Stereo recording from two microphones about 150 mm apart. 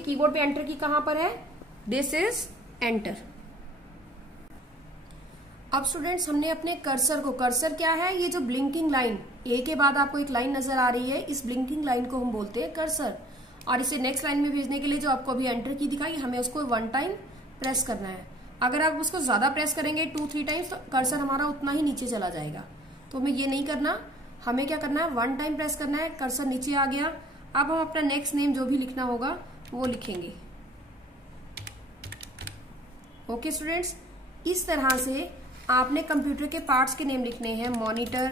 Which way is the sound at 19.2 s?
30° right (ahead or behind).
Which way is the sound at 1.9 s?
5° right (ahead or behind).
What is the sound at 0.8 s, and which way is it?
A woman's voice, 20° right (ahead or behind).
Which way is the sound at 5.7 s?
30° right (ahead or behind).